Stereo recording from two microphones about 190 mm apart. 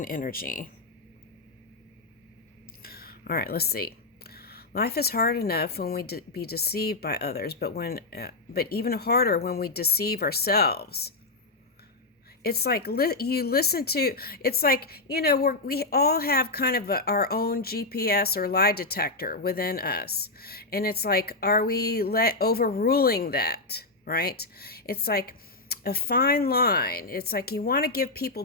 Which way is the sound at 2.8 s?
50° left (ahead or behind).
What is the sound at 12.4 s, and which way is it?
Speech, 55° left (ahead or behind).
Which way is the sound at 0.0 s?
45° left (ahead or behind).